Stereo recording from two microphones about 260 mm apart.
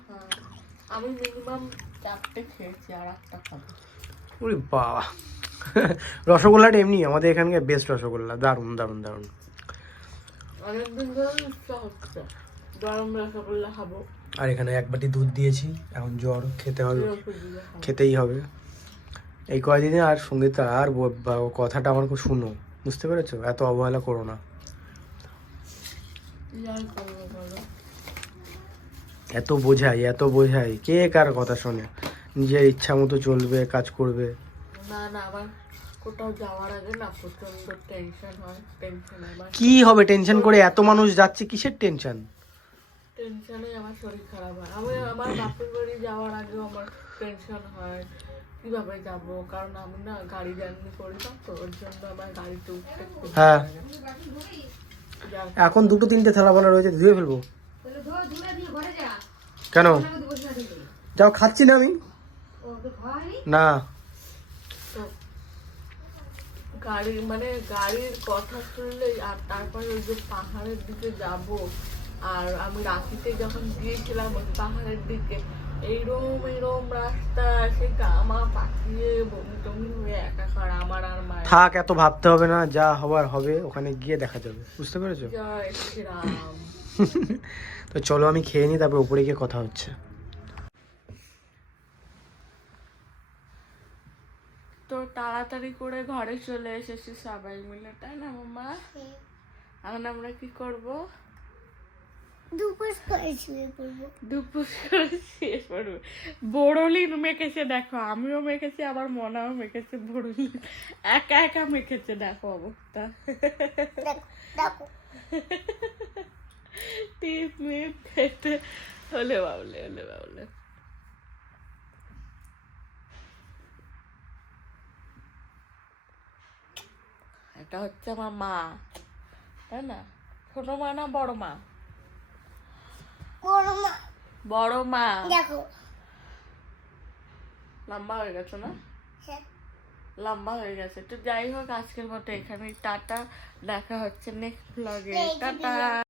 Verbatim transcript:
আমি মিনিমাম চারটে খেয়েছি আর একটা খাবো। ওরে বাবা, রসগোল্লাটা এমনি আমাদের এখানকার বেস্ট রসগোল্লা, দারুণ দারুণ দারুণ। অনেকদিন ধরে ইচ্ছা হচ্ছে গরম রসগোল্লা খাবো। আর এখানে এক বাটি দুধ দিয়েছি, এখন জ্বর খেতে হবে, খেতেই হবে এই কয়দিনে। আর সঙ্গীতা আর কথাটা আমার খুব শুনো, বুঝতে পেরেছো? এত অবহেলা করো না, এত বোঝাই এত বোঝাই কে কার কথা শোনে? নিজের ইচ্ছা মতো চলবে, কাজ করবে। না না, আবার কোথাও যাওয়ার আগে না প্রচন্ড টেনশন হয়। টেনশন হয় কি হবে? টেনশন করে এত মানুষ যাচ্ছে, কিসের টেনশন? টেনশনে আমার শরীর খারাপ হয়। আমি আমার বাপের বাড়ি যাওয়ার আগেও আমার টেনশন হয় কিভাবে যাব, কারণ আমি না গাড়ি জার্নি করি না, তো ওর জন্য আমার গাড়িতে উঠতে। হ্যাঁ, এখন দুটো তিনটে থালা বানা রয়েছে, ধুয়ে ফেলবো। কেন যাও, খাচ্ছি না আমি। না গাড়ি মানে গাড়ির কথা শুনলে, আর তারপরে ওই যে পাহাড়ের দিকে যাব, আর আমি রাত্রিতে যখন গিয়েছিলাম ওই পাহাড়ের দিকে, এইরকম এইরকম রাস্তা, সে গামা পাকিয়ে বমি টমি হয়ে একাকার আমার আর মায়ের। থাক, এত ভাবতে হবে না, যা হবার হবে ওখানে গিয়ে দেখা যাবে, বুঝতে পেরেছো? জয় শ্রীরাম। তো চলো আমি খেয়ে নিই, তারপর উপরে গিয়ে কথা হচ্ছে। তো তাড়াতাড়ি করে ঘরে চলে এসেছি সবাই মিলে, তাই না মামা? এখন আমরা কি করবো? দুপুর করে শুয়ে পড়বো। দুপুর করে শুয়ে পড়বো। বড়লিন মেখেছে দেখো, আমিও মেখেছি, আবার মনাও মেখেছে। বড়লিন একা একা মেখেছে, দেখো অবস্থা। টিপ মিপ খেতে হলে বাবলে হলে বাবলে। এটা হচ্ছে আমার মা, তাই না? ছোট মা না বড় মা? বড় মা। বড় মা দেখো লম্বা হয়ে গেছে না? লম্বা হয়ে গেছে। তো যাই হোক, আজকের মতো এখানে টাটা, দেখা হচ্ছে নেক্সট ব্লগে। টাটা।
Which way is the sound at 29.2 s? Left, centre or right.
Centre.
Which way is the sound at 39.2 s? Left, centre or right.
Centre.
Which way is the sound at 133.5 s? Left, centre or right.
Centre.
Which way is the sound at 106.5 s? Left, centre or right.
Centre.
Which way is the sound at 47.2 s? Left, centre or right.
Centre.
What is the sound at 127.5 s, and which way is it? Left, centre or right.
A child's voice, centre.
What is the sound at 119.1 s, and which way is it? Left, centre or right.
A woman's voice, centre.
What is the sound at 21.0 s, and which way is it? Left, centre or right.
A man's voice, centre.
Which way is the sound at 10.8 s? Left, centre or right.
Centre.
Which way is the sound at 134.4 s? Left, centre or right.
Centre.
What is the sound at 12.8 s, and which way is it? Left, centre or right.
Speech, centre.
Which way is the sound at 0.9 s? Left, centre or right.
Centre.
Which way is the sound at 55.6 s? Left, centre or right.
Centre.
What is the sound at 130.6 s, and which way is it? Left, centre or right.
A child's voice, centre.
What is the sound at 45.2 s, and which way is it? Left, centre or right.
Speech, centre.